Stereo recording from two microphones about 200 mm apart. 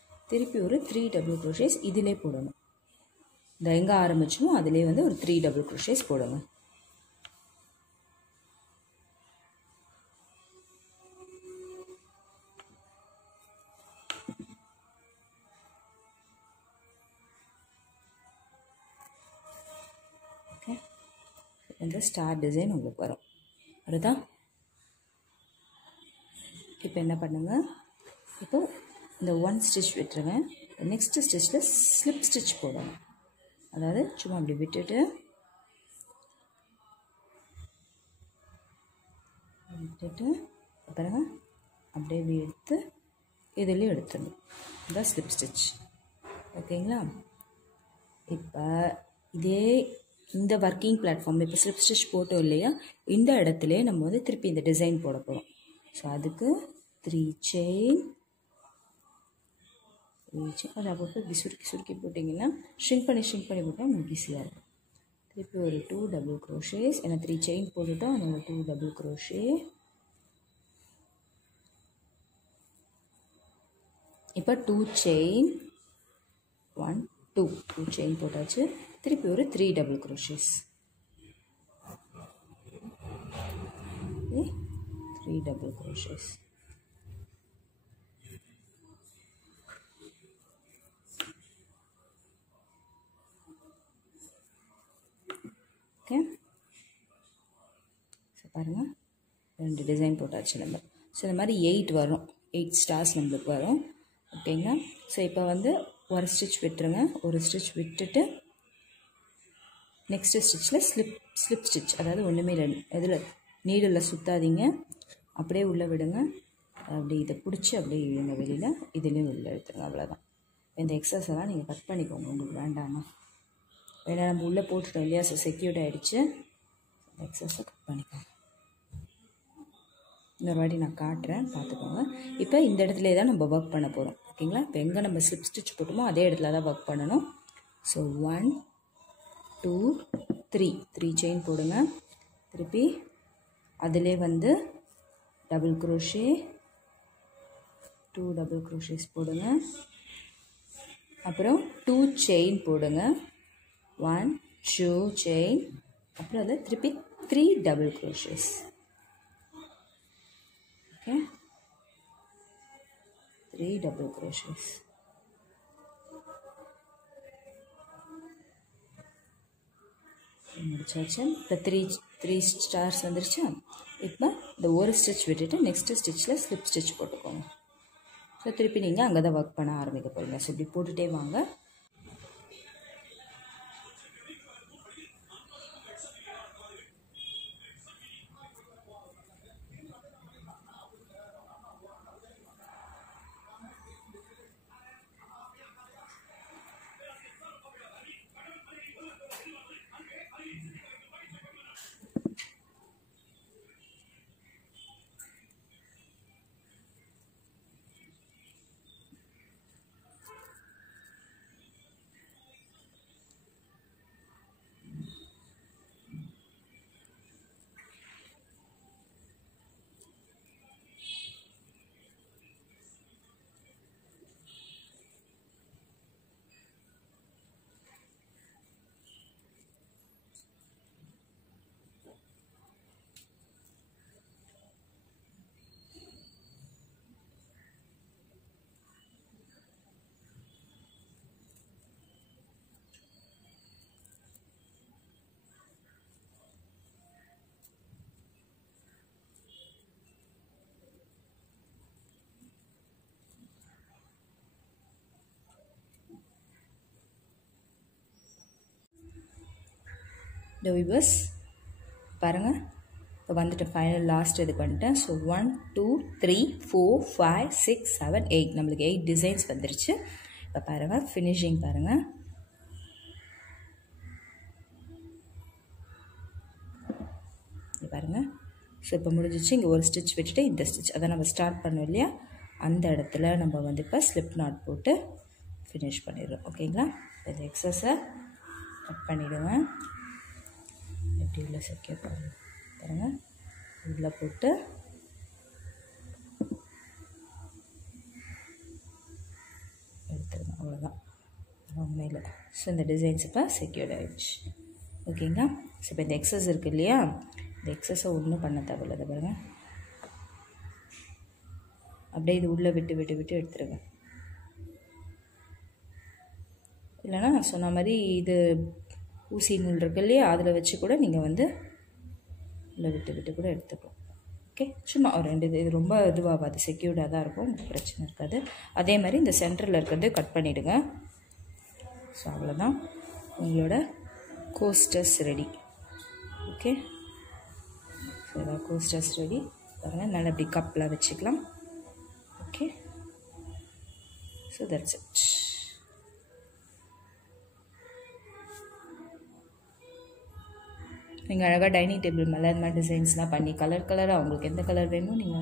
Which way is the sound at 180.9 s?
50° left (ahead or behind).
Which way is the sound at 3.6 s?
50° left (ahead or behind).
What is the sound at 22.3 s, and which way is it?
Speech, 55° left (ahead or behind).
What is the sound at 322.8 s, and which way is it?
Speech, 50° left (ahead or behind).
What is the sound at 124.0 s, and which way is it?
A woman's voice, 55° left (ahead or behind).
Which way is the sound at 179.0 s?
45° left (ahead or behind).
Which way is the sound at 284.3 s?
45° left (ahead or behind).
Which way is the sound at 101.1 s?
50° left (ahead or behind).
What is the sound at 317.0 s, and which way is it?
Speech, 50° left (ahead or behind).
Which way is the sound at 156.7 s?
50° left (ahead or behind).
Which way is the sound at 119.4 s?
45° left (ahead or behind).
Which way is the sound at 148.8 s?
45° left (ahead or behind).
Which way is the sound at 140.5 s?
50° left (ahead or behind).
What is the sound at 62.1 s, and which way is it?
Speech, 50° left (ahead or behind).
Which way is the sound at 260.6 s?
50° left (ahead or behind).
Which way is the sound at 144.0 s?
50° left (ahead or behind).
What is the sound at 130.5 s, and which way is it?
A woman's voice, 50° left (ahead or behind).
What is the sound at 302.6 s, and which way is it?
A woman's voice, 45° left (ahead or behind).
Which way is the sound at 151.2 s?
45° left (ahead or behind).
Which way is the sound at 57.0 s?
50° left (ahead or behind).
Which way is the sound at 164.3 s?
45° left (ahead or behind).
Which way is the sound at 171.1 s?
50° left (ahead or behind).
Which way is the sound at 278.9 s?
50° left (ahead or behind).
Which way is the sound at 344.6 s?
45° left (ahead or behind).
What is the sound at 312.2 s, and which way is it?
Speech, 50° left (ahead or behind).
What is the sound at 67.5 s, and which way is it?
Speech, 50° left (ahead or behind).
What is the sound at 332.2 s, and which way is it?
A woman's voice, 50° left (ahead or behind).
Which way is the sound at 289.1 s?
45° left (ahead or behind).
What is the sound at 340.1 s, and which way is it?
A woman's voice, 45° left (ahead or behind).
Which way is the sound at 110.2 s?
50° left (ahead or behind).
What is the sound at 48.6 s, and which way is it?
Speech, 50° left (ahead or behind).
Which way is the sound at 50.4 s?
50° left (ahead or behind).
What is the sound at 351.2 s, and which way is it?
A woman's voice, 45° left (ahead or behind).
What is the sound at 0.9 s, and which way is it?
A woman's voice, 55° left (ahead or behind).